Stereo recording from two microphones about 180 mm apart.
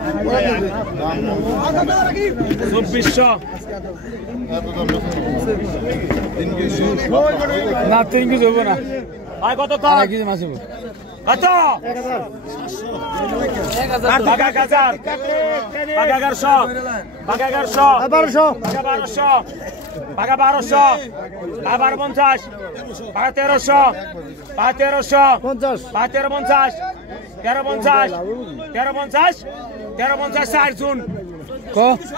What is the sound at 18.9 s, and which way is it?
A man's voice, 55° right (ahead or behind).